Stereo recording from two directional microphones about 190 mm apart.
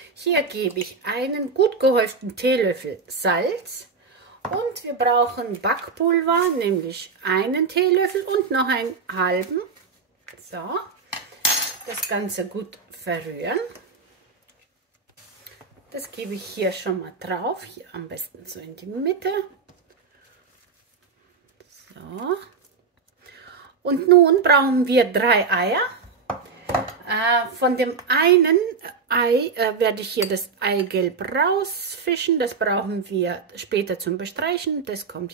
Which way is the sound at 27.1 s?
60° right (ahead or behind).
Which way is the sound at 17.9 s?
60° right (ahead or behind).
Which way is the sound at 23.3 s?
60° right (ahead or behind).